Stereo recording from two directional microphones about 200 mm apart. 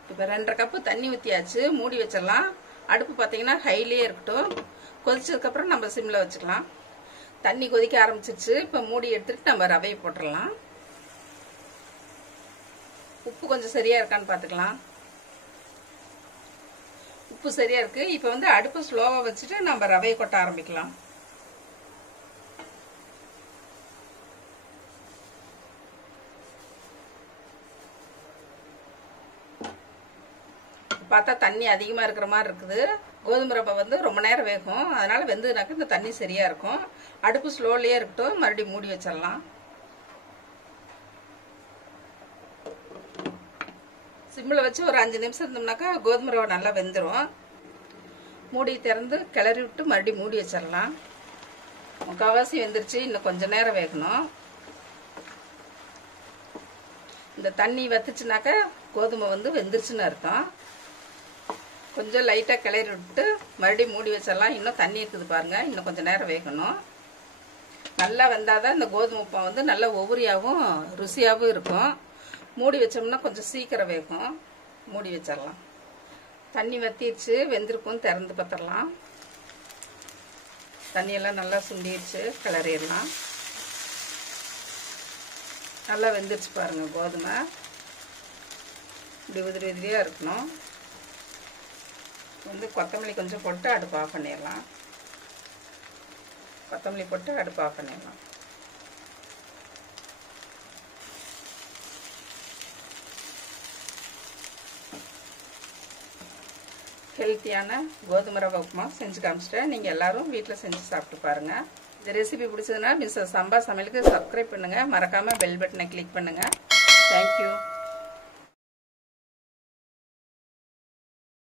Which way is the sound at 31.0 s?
50° right (ahead or behind).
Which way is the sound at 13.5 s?
50° right (ahead or behind).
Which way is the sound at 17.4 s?
55° right (ahead or behind).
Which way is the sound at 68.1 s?
50° right (ahead or behind).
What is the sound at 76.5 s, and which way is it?
Speech, 50° right (ahead or behind).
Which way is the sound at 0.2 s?
55° right (ahead or behind).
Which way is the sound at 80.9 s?
45° right (ahead or behind).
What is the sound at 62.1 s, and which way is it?
Speech, 50° right (ahead or behind).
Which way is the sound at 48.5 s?
50° right (ahead or behind).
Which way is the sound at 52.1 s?
50° right (ahead or behind).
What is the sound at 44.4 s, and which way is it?
Speech, 55° right (ahead or behind).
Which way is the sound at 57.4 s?
50° right (ahead or behind).